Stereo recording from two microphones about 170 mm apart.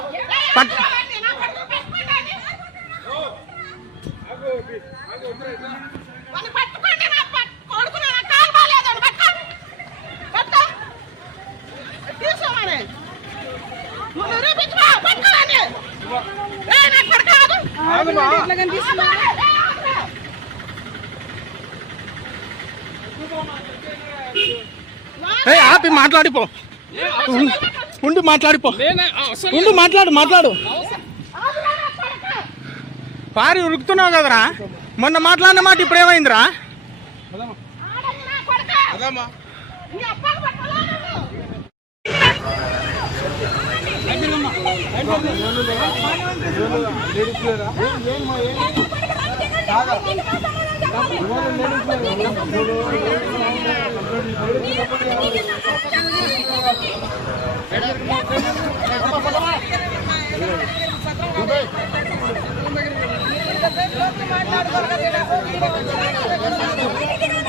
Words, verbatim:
ఆపి మాట్లాడిపో, ఉండి మాట్లాడిపో, ఉండి మాట్లాడు మాట్లాడు పారి ఉరుకుతున్నావు కదరా. మొన్న మాట్లాడిన మాట ఇప్పుడు ఏమైందిరా? మాట్లాడుకో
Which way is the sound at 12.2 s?
20° right (ahead or behind).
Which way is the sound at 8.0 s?
15° right (ahead or behind).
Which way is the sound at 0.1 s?
45° right (ahead or behind).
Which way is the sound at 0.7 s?
25° right (ahead or behind).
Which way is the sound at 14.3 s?
25° right (ahead or behind).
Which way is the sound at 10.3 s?
30° right (ahead or behind).